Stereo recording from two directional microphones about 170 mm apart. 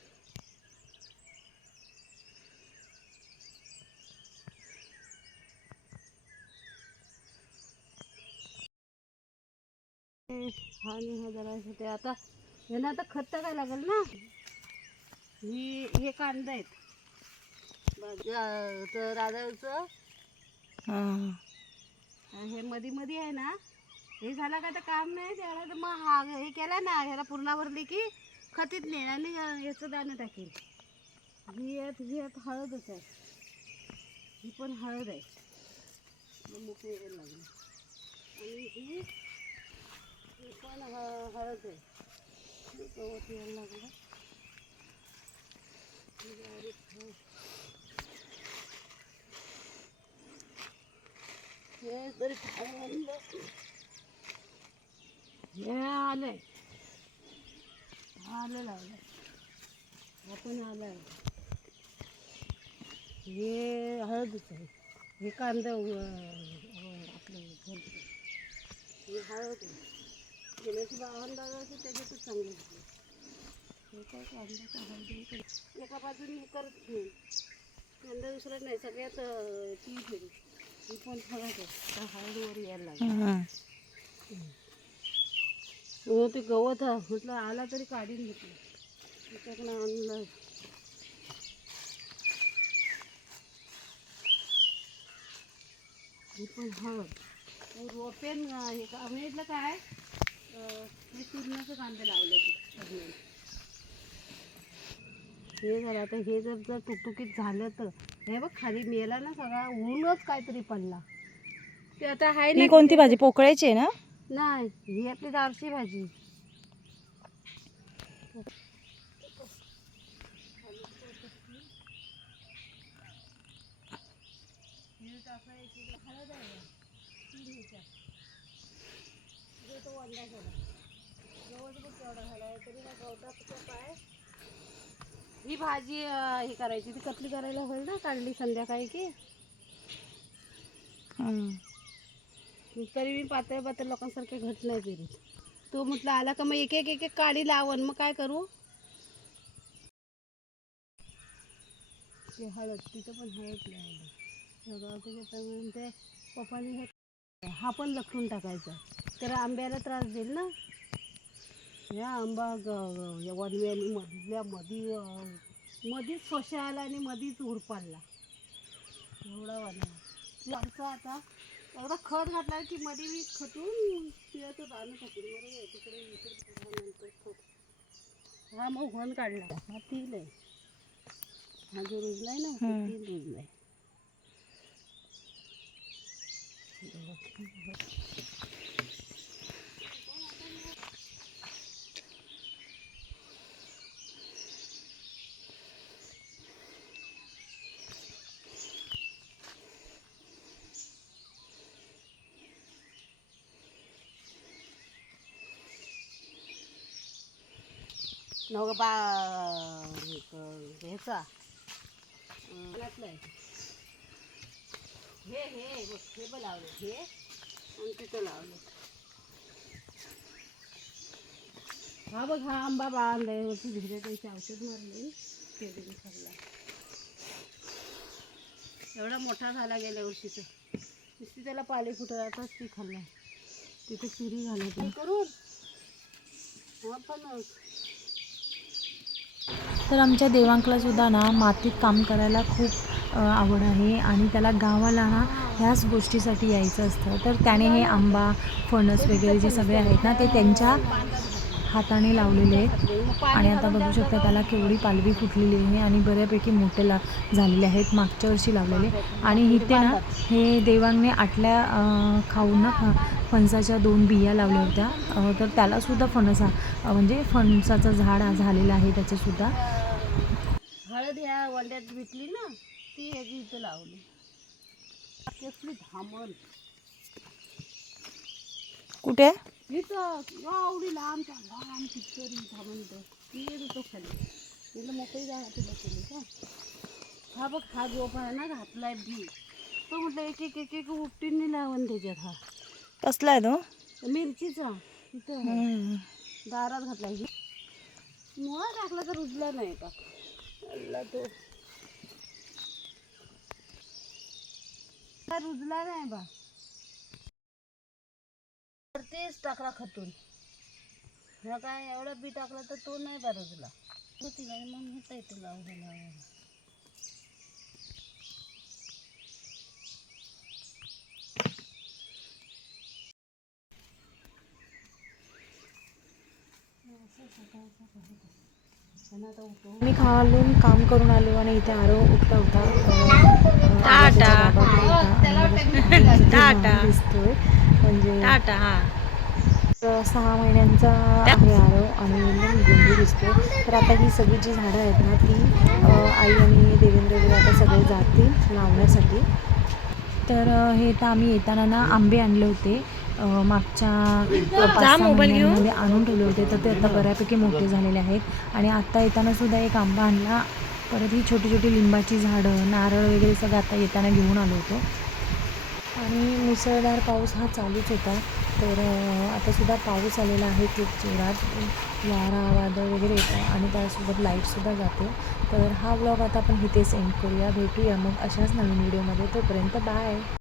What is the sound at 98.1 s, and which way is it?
Speech, 5° right (ahead or behind).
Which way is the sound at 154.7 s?
60° left (ahead or behind).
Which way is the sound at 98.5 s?
15° right (ahead or behind).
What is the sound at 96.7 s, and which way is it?
A woman's voice, 15° right (ahead or behind).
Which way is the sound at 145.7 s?
40° left (ahead or behind).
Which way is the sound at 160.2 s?
10° left (ahead or behind).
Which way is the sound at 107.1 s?
10° left (ahead or behind).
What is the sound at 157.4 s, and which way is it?
Speech, 10° left (ahead or behind).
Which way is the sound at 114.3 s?
30° left (ahead or behind).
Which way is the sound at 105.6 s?
35° left (ahead or behind).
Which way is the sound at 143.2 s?
65° left (ahead or behind).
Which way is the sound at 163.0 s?
5° left (ahead or behind).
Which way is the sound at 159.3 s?
20° left (ahead or behind).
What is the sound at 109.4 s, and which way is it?
Speech, 25° left (ahead or behind).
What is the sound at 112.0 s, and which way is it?
Speech, 60° left (ahead or behind).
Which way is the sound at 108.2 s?
40° left (ahead or behind).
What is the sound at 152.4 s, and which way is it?
Bird, 55° left (ahead or behind).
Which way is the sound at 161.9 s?
20° left (ahead or behind).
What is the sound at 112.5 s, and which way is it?
A woman's voice, 10° right (ahead or behind).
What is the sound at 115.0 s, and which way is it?
Speech, 15° left (ahead or behind).